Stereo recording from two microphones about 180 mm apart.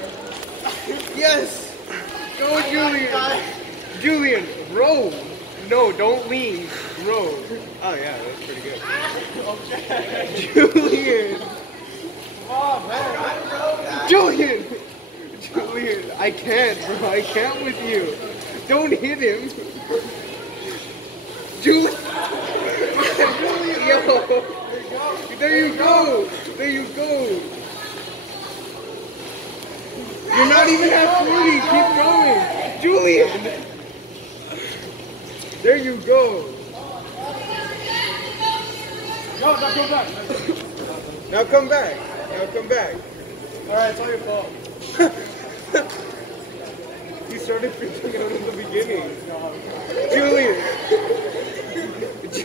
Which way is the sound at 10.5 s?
55° left (ahead or behind).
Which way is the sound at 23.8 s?
65° left (ahead or behind).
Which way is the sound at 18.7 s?
55° left (ahead or behind).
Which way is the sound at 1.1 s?
90° left.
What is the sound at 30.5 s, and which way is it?
A man's voice, 50° left (ahead or behind).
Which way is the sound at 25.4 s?
65° left (ahead or behind).